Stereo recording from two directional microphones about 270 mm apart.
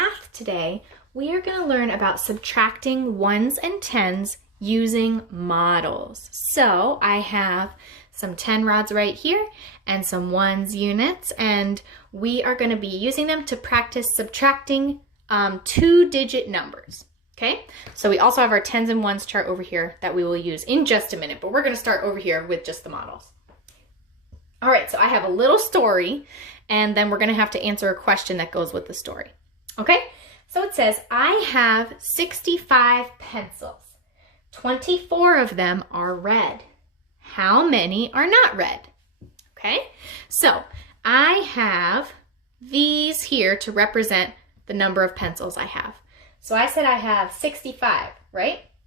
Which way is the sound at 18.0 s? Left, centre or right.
Right.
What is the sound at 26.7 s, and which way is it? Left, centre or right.
Speech, right.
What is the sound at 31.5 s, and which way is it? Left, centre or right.
A woman's voice, right.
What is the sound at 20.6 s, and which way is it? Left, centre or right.
A woman's voice, right.